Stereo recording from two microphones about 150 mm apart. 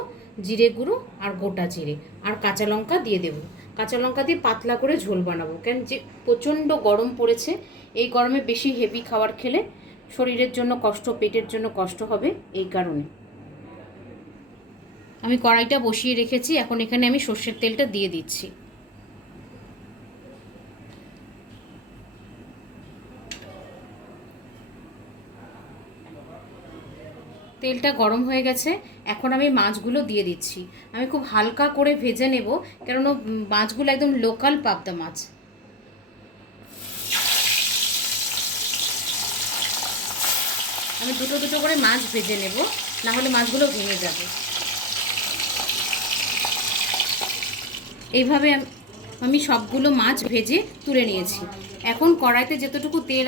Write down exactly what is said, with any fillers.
জিরে গুঁড়ো আর গোটা জিরে আর কাঁচা লঙ্কা দিয়ে দেবো। কাঁচা লঙ্কা দিয়ে পাতলা করে ঝোল বানাবো, কেন যে প্রচণ্ড গরম পড়েছে। এই গরমে বেশি হেভি খাবার খেলে শরীরের জন্য কষ্ট, পেটের জন্য কষ্ট হবে, এই কারণে। আমি কড়াইটা বসিয়ে রেখেছি, এখন এখানে আমি সর্ষের তেলটা দিয়ে দিচ্ছি। তেলটা গরম হয়ে গেছে, এখন আমি মাছগুলো দিয়ে দিচ্ছি। আমি খুব হালকা করে ভেজে নেব, কারণ মাছগুলো একদম লোকাল পাবদা মাছ। আমি দুটো দুটো করে মাছ ভেজে নেব, না হলে মাছগুলো ভেঙে যাবে। এইভাবে আমি সবগুলো মাছ ভেজে তুলে নিয়েছি। এখন কড়াইতে যতটুকু তেল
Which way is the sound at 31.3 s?
90° left.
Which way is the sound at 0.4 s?
90° left.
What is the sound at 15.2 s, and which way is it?
A woman's voice, 60° left (ahead or behind).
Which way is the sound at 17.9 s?
65° left (ahead or behind).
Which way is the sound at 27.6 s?
90° left.